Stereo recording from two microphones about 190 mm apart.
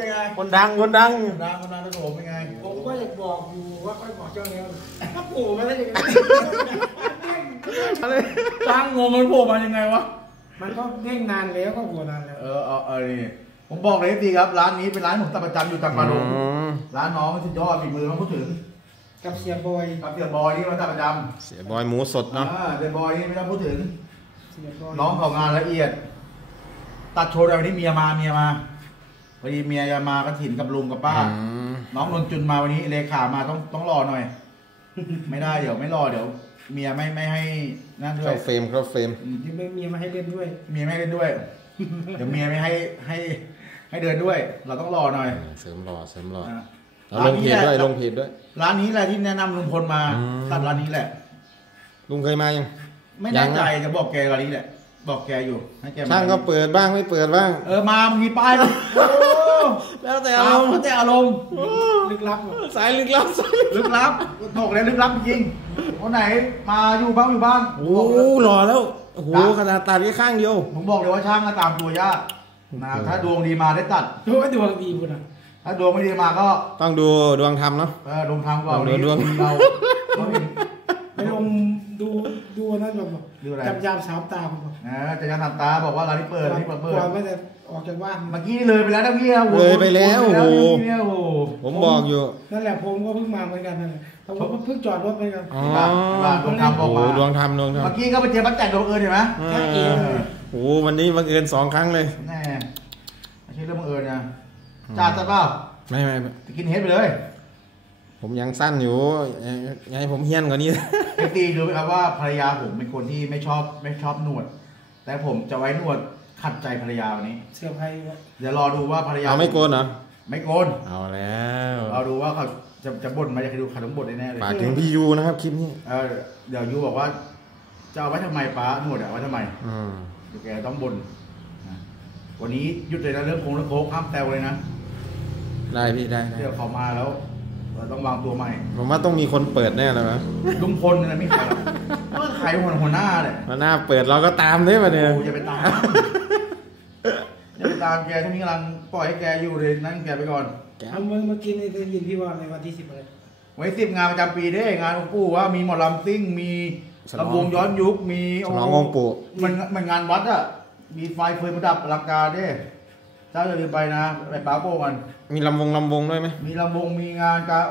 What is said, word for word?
ไงคนดังคนดังคนดังคนดังแล้วผมเป็นไงผมก็อยากบอกอยู่ว่าค่อยบอกเจ้าแล้วถ้าปู่มาได้ยังไงอะไรจ้างงงมันโผล่มายังไงวะมันก็เด้งนานแล้วก็หัวนานแล้วเออเออเออนี่ผมบอกเลยดีครับร้านนี้เป็นร้านผมตัดประจำอยู่จำปาดงร้านน้องมันสุดยอดมีมือมาพูดถึงกับเสียบอยกับเสียบอยนี่เราตัดประจำเสียบอยหมูสดเนาะเสียบอยนี่ไม่ต้องพูดถึงน้องของงานละเอียดตัดโชว์เรานี่เมียมาเมียมาพอดีเมียจะมากระถิ่นกับลุงกับป้าน้องนนจุนมาวันนี้เลขามาต้องต้องรอหน่อยไม่ได้เดี๋ยวไม่รอเดี๋ยวเมียไม่ไม่ให้นั่นด้วยเข้าเฟรมเข้าเฟรมที่ไม่เมียมาให้เล่นด้วยเมียไม่เล่นด้วยเดี๋ยวเมียไม่ให้ให้ให้เดินด้วยเราต้องรอหน่อยเสริมรอเสริมรอลงเพจด้วยลงเพจด้วยร้านนี้แหละที่แนะนำลุงพลมาตัดร้านนี้แหละลุงเคยมายังไม่แน่ใจจะบอกแกร้านนี้แหละบอกแกอยู่ให้แกช่างก็เปิดบ้างไม่เปิดบ้างเออมามีป้ายแล้วแล้วแต่อารมณ์แล้วแต่อารมณ์ลึกลับสายลึกลับลึกลับบอกเลยลึกลับจริงวันไหนมาอยู่บ้างอยู่บ้างโอ้หล่อแล้วโอ้โหขนาดตัดแค่ข้างเดียวผมบอกเลยว่าช่างตามตัวยากนะถ้าดวงดีมาได้ตัดถ้าดวงดีคุณนะถ้าดวงไม่ดีมาก็ต้องดูดวงทำเนาะเออดวงทำก่อนดวงเราไปลงดูดูนั่นแบบจำยามสามตาผมบอกนะจำยามสามตาบอกว่าร้านที่เปิดที่เปิดเปิดไม่ได้ออกจากบ้านเมื่อกี้เลยไปแล้วนะพี่เลยไปแล้วโอ้โหผมบอกอยู่นั่นแหละผมก็เพิ่งมาเหมือนกันนั่นแหละแต่ว่าเพิ่งจอดรถไปกันอ๋อดวงทำบอกมาดวงทำดวงทำเมื่อกี้ก็ไปเจอบัตรแจกดวงเอิญเห็นไหมใช่โอ้วันนี้บังเอิญสองครั้งเลยแน่ไม่ใช่เรื่องบังเอิญนะจ่าจะเปล่าไม่ไม่จะกินเฮ็ดไปเลยผมยังสั้นอยู่ยังให้ผมเฮี้ยนกว่านี้เอฟตีรู้ไหมครับว่าภรรยาผมเป็นคนที่ไม่ชอบไม่ชอบหนวดแต่ผมจะไว้หนวดขัดใจภรรยาวันนี้เสื้อผ้าเดี๋ยวรอดูว่าภรรยาเอาไม่โกนเหรอไม่โกนเอาแล้วรอดูว่าเขาจะจะบ่นมาจะดูขัดต้องบ่นแน่เลยฝากถึงพี่ยูนะครับคลิปนี้เออเดี๋ยวยูบอกว่าจะเอาไว้ทำไมป้าหนวดเอาไว้ทำไมอืมเดี๋ยวแกต้องบ่นวันนี้หยุดเลยนะเรื่องโค้งเรื่องโค้งห้ามแซวเลยนะได้พี่ได้เดี๋ยวเขามาแล้วเราต้องวางตัวใหม่ผมว่าต้องมีคนเปิดแน่เลยนะลุงพลอะไรไม่ใครหรอกก็ใครหัวหัวหน้าเลยหัวหน้าเปิดเราก็ตามได้ป่ะเนี่ยอย่าไปตามอย่าไปตามแกช่วงนี้กำลังปล่อยให้แกอยู่เลยนั่งแกไปก่อนเอาเมื่อเมื่อกี้ในยินพี่ว่าในวันที่สิบอะไรไว้สิบงานประจำปีได้งานองค์ปู่ว่ามีหมอลำซิ่งมีลำวงย้อนยุคมีฉลององค์ปู่มันมันงานวัดอะมีไฟเฟยประดับอลังการได้เจ้าอย่าลืมไปนะไปป้าโป้มันมีลำวงลำวงด้วยไหมมีลำวงมีงานกา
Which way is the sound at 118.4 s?
5° left (ahead or behind).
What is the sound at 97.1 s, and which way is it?
A man's voice, 30° right (ahead or behind).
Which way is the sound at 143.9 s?
25° right (ahead or behind).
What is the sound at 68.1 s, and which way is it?
Speech, 25° right (ahead or behind).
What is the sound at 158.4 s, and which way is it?
Music, 20° right (ahead or behind).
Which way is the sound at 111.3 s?
5° left (ahead or behind).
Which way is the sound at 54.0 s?
Centre (ahead or behind).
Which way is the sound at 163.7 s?
5° left (ahead or behind).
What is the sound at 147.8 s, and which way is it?
Speech, centre (ahead or behind).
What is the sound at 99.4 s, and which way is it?
A man's voice, 30° right (ahead or behind).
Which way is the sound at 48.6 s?
Centre (ahead or behind).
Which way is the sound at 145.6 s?
30° right (ahead or behind).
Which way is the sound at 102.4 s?
30° right (ahead or behind).